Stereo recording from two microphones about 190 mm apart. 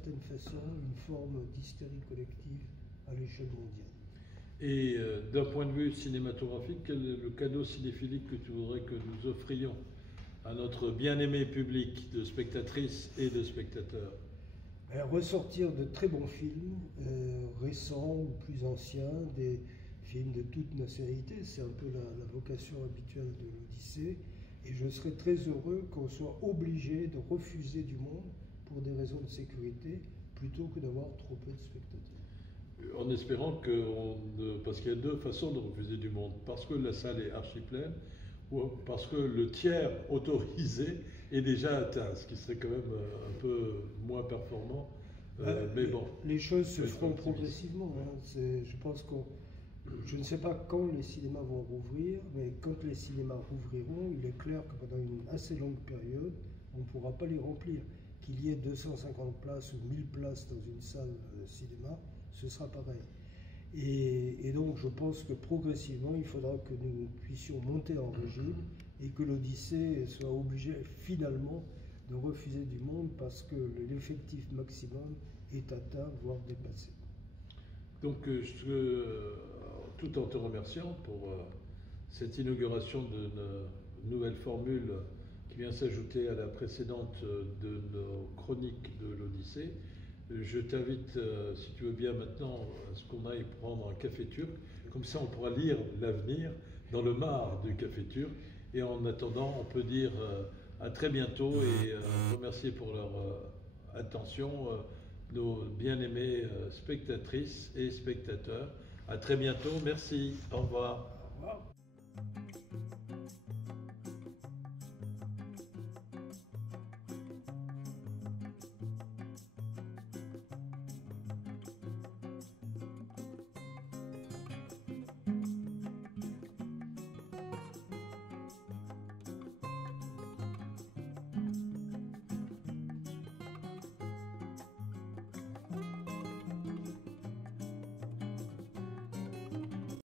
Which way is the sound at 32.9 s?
15° left (ahead or behind).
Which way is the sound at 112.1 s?
Centre (ahead or behind).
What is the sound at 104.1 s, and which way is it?
A man's voice, 15° left (ahead or behind).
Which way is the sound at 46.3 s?
15° right (ahead or behind).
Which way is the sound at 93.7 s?
15° left (ahead or behind).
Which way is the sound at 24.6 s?
15° right (ahead or behind).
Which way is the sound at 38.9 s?
15° left (ahead or behind).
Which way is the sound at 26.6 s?
10° right (ahead or behind).